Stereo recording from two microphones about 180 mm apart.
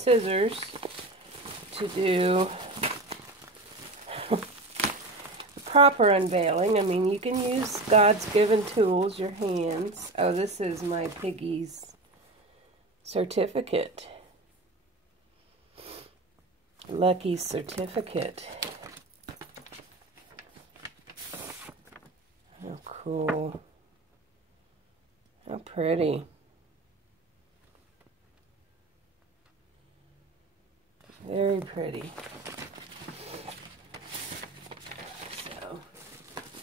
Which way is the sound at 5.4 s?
35° right (ahead or behind).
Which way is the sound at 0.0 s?
35° right (ahead or behind).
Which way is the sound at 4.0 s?
35° right (ahead or behind).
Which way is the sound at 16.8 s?
30° right (ahead or behind).